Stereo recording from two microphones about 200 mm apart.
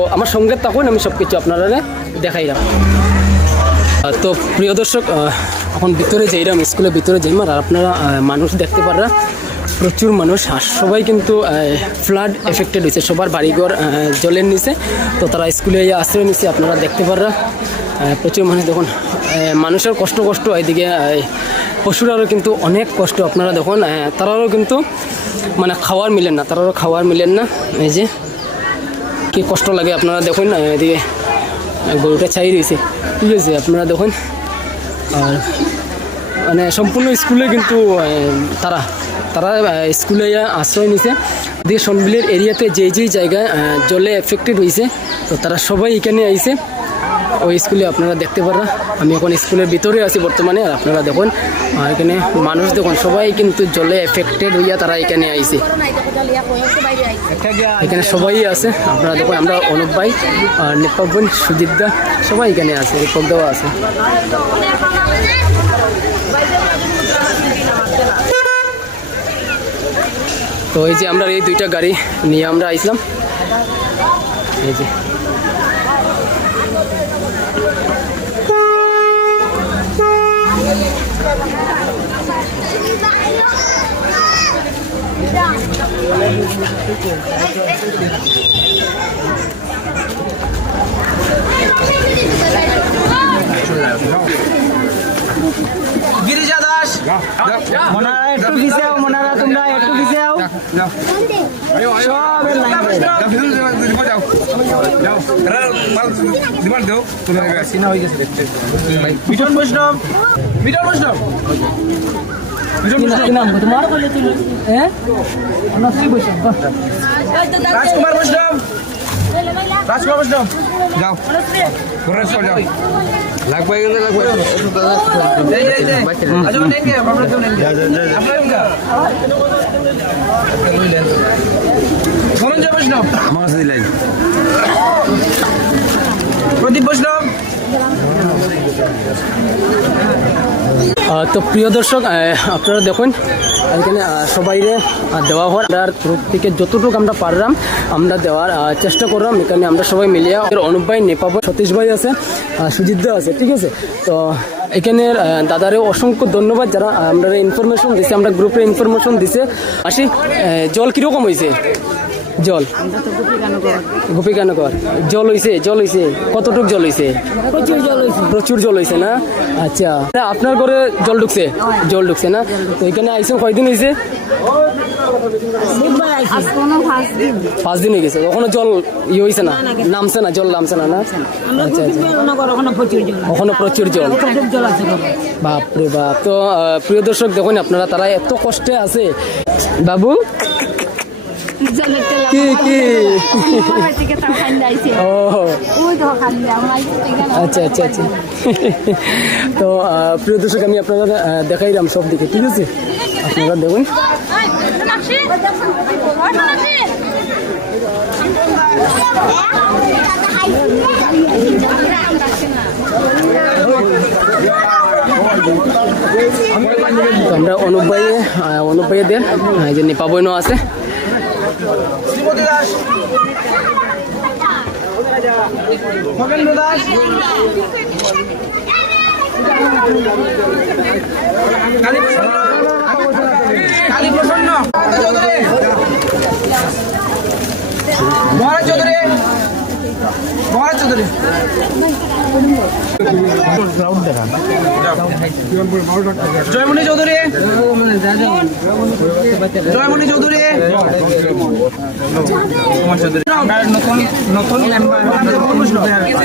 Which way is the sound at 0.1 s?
5° left (ahead or behind).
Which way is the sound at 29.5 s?
5° right (ahead or behind).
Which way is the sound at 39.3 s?
5° right (ahead or behind).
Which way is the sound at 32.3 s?
10° right (ahead or behind).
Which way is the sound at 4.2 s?
10° right (ahead or behind).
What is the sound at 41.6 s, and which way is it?
Speech, 5° right (ahead or behind).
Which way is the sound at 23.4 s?
5° right (ahead or behind).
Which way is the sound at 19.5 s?
5° right (ahead or behind).